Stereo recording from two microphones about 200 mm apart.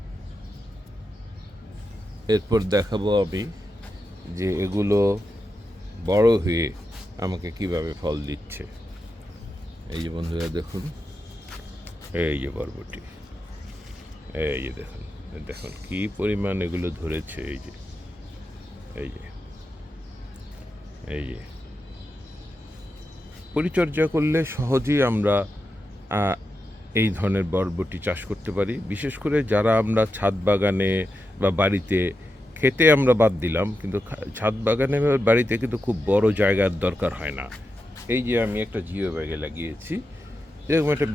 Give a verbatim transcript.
এরপর দেখাবো আমি যে এগুলো বড় হয়ে আমাকে কিভাবে ফল দিচ্ছে। এই যে বন্ধুরা দেখুন, এই যে বরবটি, এই যে দেখুন দেখুন কি পরিমাণ এগুলো ধরেছে। এই যে এই যে এই যে পরিচর্যা করলে সহজেই আমরা এই ধরনের বরবটি চাষ করতে পারি। বিশেষ করে যারা আমরা ছাদ বাগানে বা বাড়িতে, খেতে আমরা বাদ দিলাম, কিন্তু ছাদ বাগানে বা বাড়িতে কিন্তু খুব বড় জায়গার দরকার হয় না। এই যে আমি একটা জিও ব্যাগে লাগিয়েছি, এরকম একটা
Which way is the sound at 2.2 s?
20° right (ahead or behind).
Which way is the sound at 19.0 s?
10° right (ahead or behind).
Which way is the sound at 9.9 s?
20° right (ahead or behind).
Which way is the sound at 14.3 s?
10° right (ahead or behind).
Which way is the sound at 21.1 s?
5° right (ahead or behind).